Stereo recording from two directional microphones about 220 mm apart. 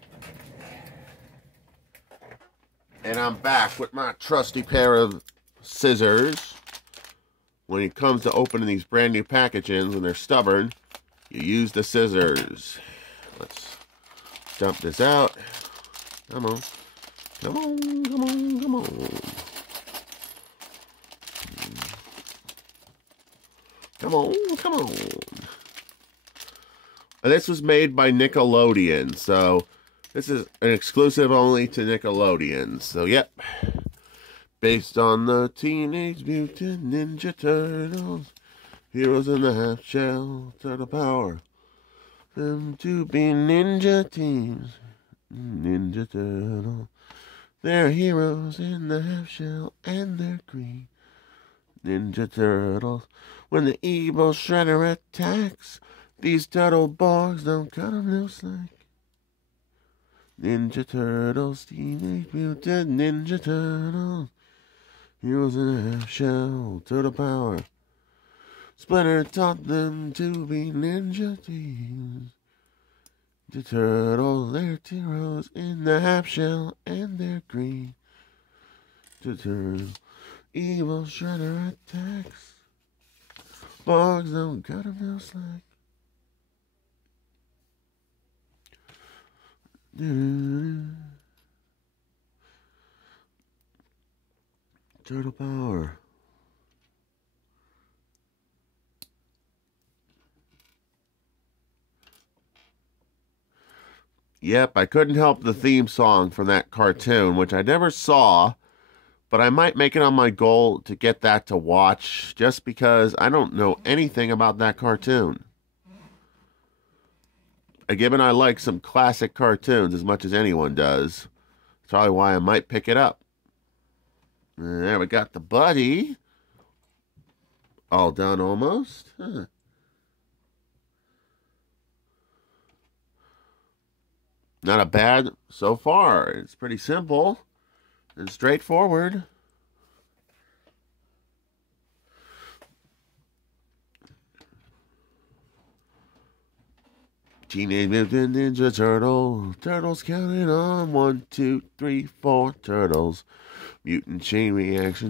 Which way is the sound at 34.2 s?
40° left (ahead or behind).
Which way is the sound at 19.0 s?
5° right (ahead or behind).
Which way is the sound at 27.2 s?
40° left (ahead or behind).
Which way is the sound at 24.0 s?
40° left (ahead or behind).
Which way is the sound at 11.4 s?
35° left (ahead or behind).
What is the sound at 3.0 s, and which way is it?
Speech, 15° left (ahead or behind).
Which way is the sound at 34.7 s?
20° left (ahead or behind).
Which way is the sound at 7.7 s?
35° left (ahead or behind).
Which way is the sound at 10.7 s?
Centre (ahead or behind).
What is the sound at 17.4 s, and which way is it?
Crumpling, 40° left (ahead or behind).